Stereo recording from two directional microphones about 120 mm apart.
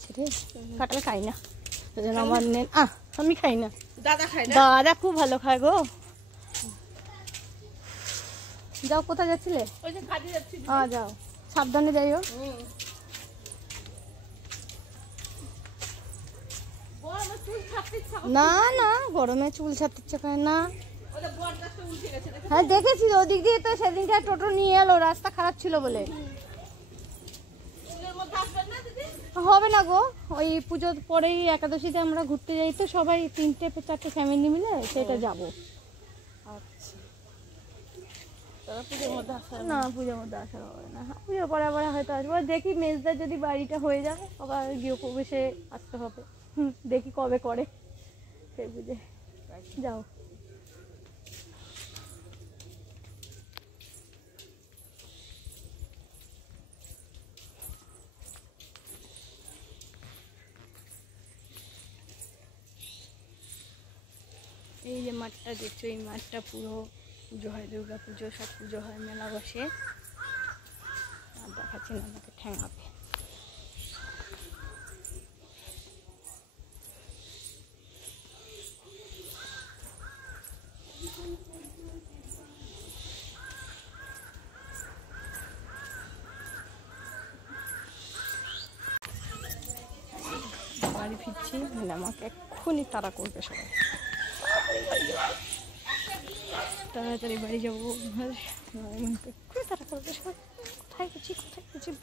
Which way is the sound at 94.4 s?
5° right (ahead or behind).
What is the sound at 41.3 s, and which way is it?
Speech, 10° right (ahead or behind).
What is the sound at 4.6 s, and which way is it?
Speech, 5° right (ahead or behind).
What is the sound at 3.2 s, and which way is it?
Speech, 15° right (ahead or behind).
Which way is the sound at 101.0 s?
15° left (ahead or behind).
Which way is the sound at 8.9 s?
25° right (ahead or behind).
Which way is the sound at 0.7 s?
15° right (ahead or behind).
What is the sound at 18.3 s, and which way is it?
Speech, 35° right (ahead or behind).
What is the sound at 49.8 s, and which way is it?
Speech, 10° right (ahead or behind).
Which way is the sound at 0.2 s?
30° right (ahead or behind).